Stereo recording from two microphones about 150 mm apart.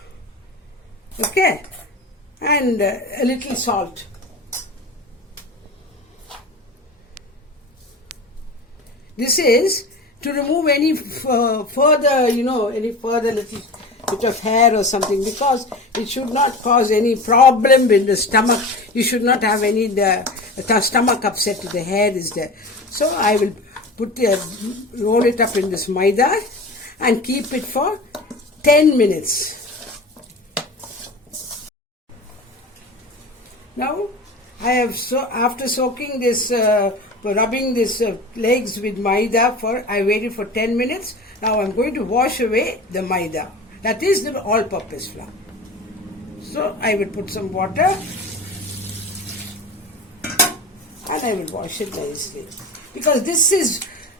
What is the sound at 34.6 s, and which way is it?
Speech, 90° left.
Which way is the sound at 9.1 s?
90° left.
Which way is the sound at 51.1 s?
65° left (ahead or behind).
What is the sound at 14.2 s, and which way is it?
Speech, 45° left (ahead or behind).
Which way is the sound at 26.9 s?
80° left.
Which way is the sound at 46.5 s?
90° left.